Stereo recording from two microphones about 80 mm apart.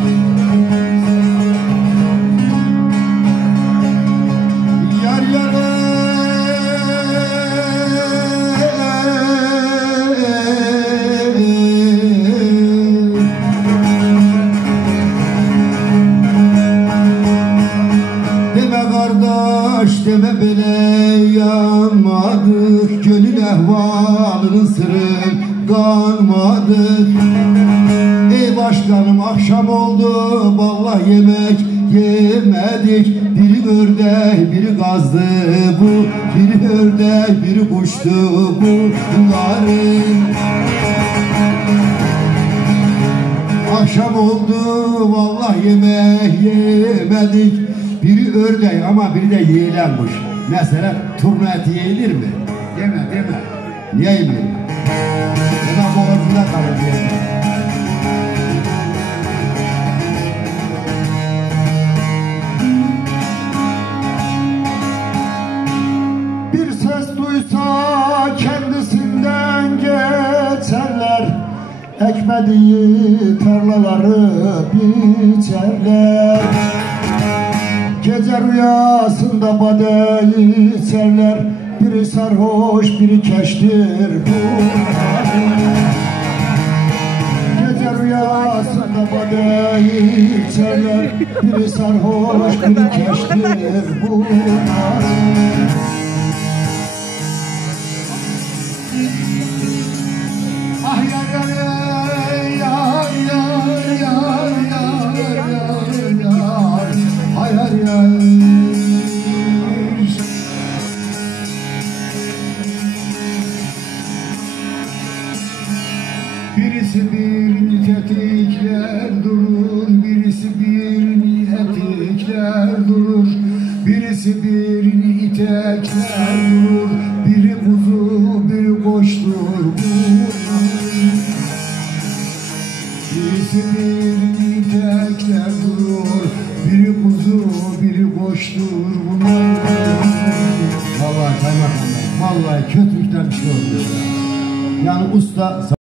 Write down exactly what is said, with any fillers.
Deme bile yanmadık, gönül ehvalının sırrı kalmadık. Ey başkanım akşam oldu, vallahi yemek yemedik. Biri ördek, biri gazdı bu, biri ördek, biri kuştu bunların. Akşam oldu, vallahi yemek yemedik. Biri ördek ama biri de yeğlenmiş. Mesela turna eti yeğilir mi? Deme deme. Niye yemiyor? Deme boğazında kalır diye. Bir ses duysa kendisinden geçerler. Ekmediği tarlaları biçerler. Gece rüyasında bade içerler. Biri sarhoş, biri keştir bunlar. Gece rüyasında bade içerler. Biri sarhoş, biri keştir bunlar. Ah yar yar yar yar yar yar yar yar. Hayır ya. Birisi bir tetikler durur, birisi bir etikler durur, birisi bir itekler durur, biri kuzu, biri koştur. Birisi bir itekler durur, biri kuzu, biri koştur bunlar. Vallahi kaymakamlar, vallahi kötülükten bir şey oluyor ya. Yani usta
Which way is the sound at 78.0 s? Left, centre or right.
Left.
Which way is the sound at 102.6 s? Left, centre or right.
Left.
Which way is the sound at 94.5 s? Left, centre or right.
Left.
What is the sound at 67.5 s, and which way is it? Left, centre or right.
Male singing, left.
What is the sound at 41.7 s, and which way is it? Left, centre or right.
Music, left.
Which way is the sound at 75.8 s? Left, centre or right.
Left.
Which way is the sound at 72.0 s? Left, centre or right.
Left.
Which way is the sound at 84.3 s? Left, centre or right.
Left.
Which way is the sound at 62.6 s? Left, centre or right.
Left.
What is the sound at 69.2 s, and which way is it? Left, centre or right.
Music, left.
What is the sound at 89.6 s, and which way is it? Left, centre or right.
Chant, left.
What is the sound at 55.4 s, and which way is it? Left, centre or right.
Music, left.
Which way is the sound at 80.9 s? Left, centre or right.
Left.